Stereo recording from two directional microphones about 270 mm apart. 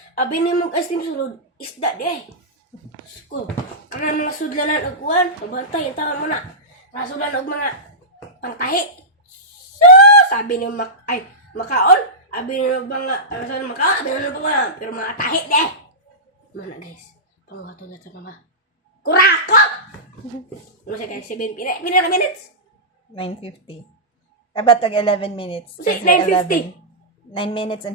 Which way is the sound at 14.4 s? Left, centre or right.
Left.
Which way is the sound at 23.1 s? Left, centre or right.
Centre.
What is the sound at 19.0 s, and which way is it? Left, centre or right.
Speech, left.